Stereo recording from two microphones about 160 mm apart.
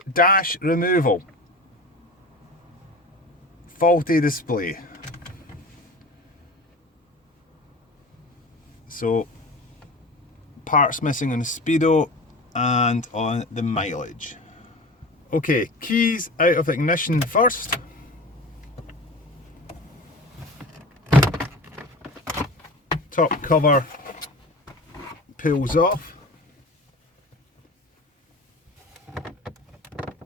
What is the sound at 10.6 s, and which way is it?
Speech, 55° left (ahead or behind).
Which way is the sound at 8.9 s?
60° left (ahead or behind).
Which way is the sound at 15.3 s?
60° left (ahead or behind).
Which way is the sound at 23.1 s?
55° left (ahead or behind).